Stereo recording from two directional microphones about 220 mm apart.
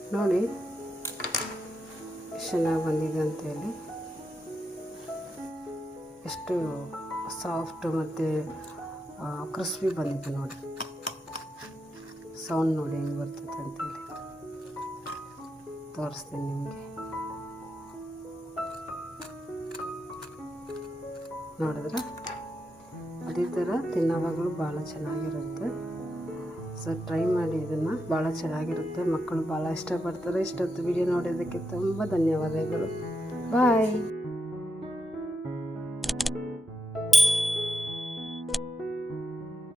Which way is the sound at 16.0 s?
5° left (ahead or behind).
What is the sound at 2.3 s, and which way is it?
A woman's voice, centre (ahead or behind).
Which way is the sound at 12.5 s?
Centre (ahead or behind).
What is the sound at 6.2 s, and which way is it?
A woman's voice, centre (ahead or behind).